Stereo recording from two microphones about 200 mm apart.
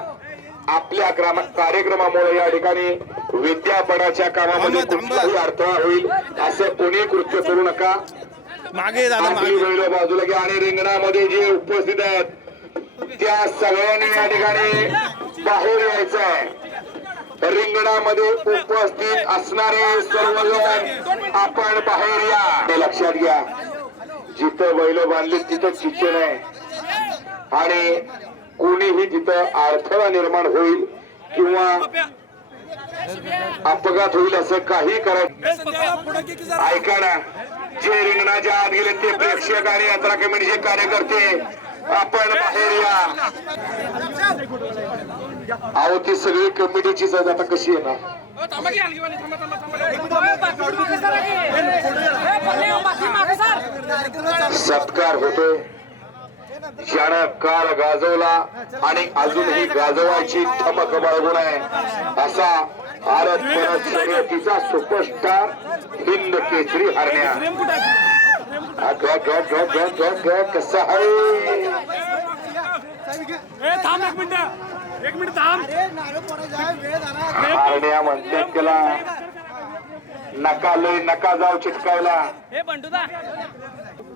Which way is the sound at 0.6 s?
15° right (ahead or behind).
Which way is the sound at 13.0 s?
15° right (ahead or behind).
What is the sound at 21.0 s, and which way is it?
A man's voice, 10° right (ahead or behind).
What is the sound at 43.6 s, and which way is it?
Chatter, 10° right (ahead or behind).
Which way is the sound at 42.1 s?
15° right (ahead or behind).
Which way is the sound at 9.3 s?
5° right (ahead or behind).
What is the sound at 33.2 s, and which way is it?
A man's voice, 10° right (ahead or behind).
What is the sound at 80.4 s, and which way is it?
Speech, 10° right (ahead or behind).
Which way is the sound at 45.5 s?
15° right (ahead or behind).